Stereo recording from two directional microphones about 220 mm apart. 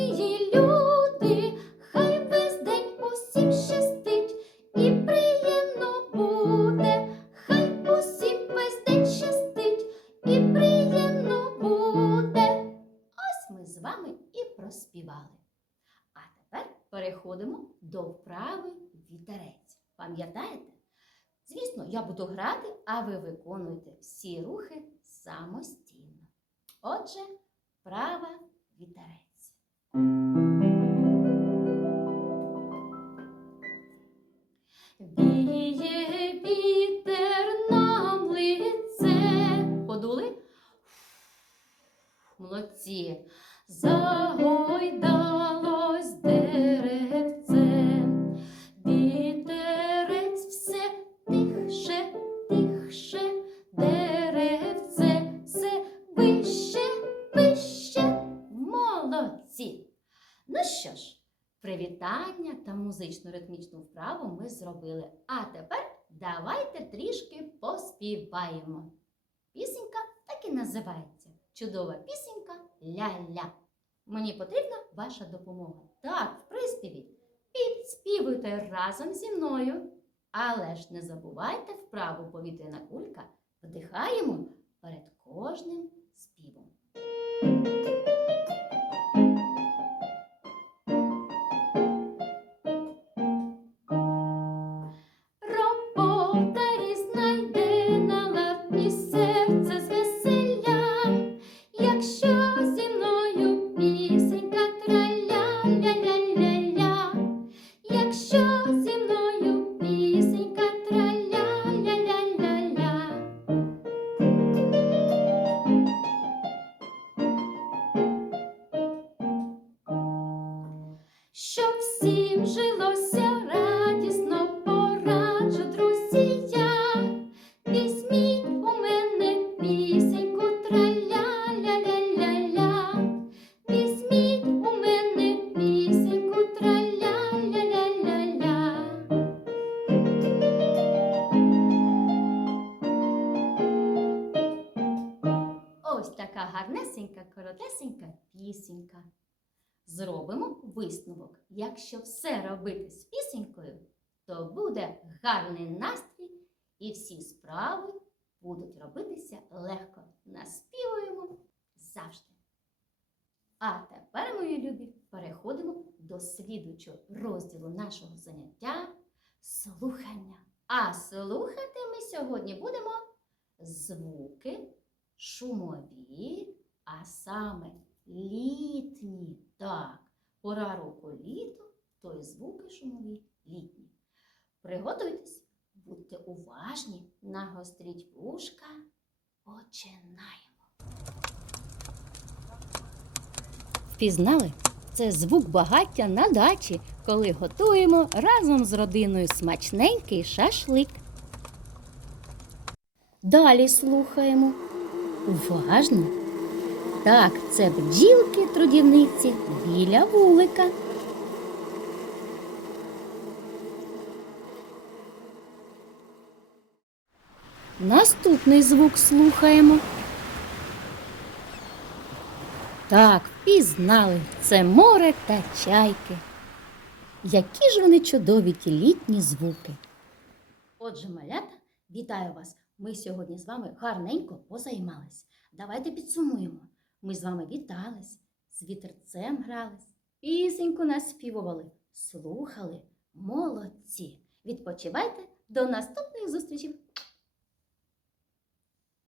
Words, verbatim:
Люди, хай весь день усім щастить і приємно буде, хай усім весь день щастить і приємно буде. Ось ми з вами і проспівали. А тепер переходимо до вправи вітерець. Пам'ятаєте? Звісно, я буду грати, а ви виконуєте всі рухи самостійно. Отже, вправа вітерець. Віє вітер нам лице. Подули? Молодці. Загойдалось деревце. Вітерець все тихше, тихше. Деревце все вище, вище. Молодці! Ну що ж, привітання та музично-ритмічну вправу ми зробили. А тепер давайте трішки поспіваємо. Пісенька так і називається. Чудова пісенька ля-ля. Мені потрібна ваша допомога. Так, в приспіві. Підспівуйте разом зі мною. Але ж не забувайте вправу повітряна кулька. Вдихаємо перед кожним співом. Робота різна йде на лад і серце з веселлям. Якщо зі мною пісенька траля-ля-ля-ля-ля, якщо зі мною пісенька траля-ля-ля-ля-ля. Щоб всім жилося радісно, пораджу, друзі, я. Візьміть у мене пісеньку траля-ля-ля-ля-ля. Візьміть у мене пісеньку траля-ля-ля-ля-ля. Ось така гарнесенька, коротесенька пісенька. Зробимо висновок. Якщо все робити з пісенькою, то буде гарний настрій і всі справи будуть робитися легко. Наспівуємо завжди. А тепер, мої любі, переходимо до слідуючого розділу нашого заняття – слухання. А слухати ми сьогодні будемо звуки шумові, а саме літні. Так, пора року літо, то й звуки шумові літні. Приготуйтесь, будьте уважні, нагостріть вушка. Починаємо. Впізнали? Це звук багаття на дачі, коли готуємо разом з родиною смачненький шашлик. Далі слухаємо. Уважно. Так, це бджілки-трудівниці біля вулика. Наступний звук слухаємо. Так, впізнали, це море та чайки. Які ж вони чудові ті літні звуки. Отже, малята, вітаю вас. Ми сьогодні з вами гарненько позаймались. Давайте підсумуємо. Ми з вами вітались, з вітерцем грались, пісеньку наспівували, слухали. Молодці! Відпочивайте, до наступних зустрічей!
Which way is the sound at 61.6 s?
Centre (ahead or behind).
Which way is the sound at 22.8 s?
Centre (ahead or behind).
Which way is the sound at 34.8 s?
Centre (ahead or behind).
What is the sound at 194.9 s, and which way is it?
A woman's voice, 35° right (ahead or behind).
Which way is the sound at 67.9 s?
Centre (ahead or behind).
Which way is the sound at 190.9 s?
5° right (ahead or behind).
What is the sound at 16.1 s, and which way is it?
Dog, centre (ahead or behind).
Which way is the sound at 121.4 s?
Centre (ahead or behind).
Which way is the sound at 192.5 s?
10° left (ahead or behind).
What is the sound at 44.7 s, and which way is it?
Music, centre (ahead or behind).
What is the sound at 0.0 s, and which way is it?
Music, centre (ahead or behind).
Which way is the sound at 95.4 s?
Centre (ahead or behind).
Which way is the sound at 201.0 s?
5° left (ahead or behind).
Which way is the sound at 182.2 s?
Centre (ahead or behind).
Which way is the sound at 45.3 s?
Centre (ahead or behind).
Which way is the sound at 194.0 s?
30° right (ahead or behind).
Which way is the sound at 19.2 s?
Centre (ahead or behind).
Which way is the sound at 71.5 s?
Centre (ahead or behind).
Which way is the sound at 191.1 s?
5° left (ahead or behind).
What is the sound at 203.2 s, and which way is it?
A woman's voice, 40° right (ahead or behind).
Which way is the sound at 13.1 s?
Centre (ahead or behind).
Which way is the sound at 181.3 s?
Centre (ahead or behind).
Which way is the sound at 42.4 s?
Centre (ahead or behind).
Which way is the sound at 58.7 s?
Centre (ahead or behind).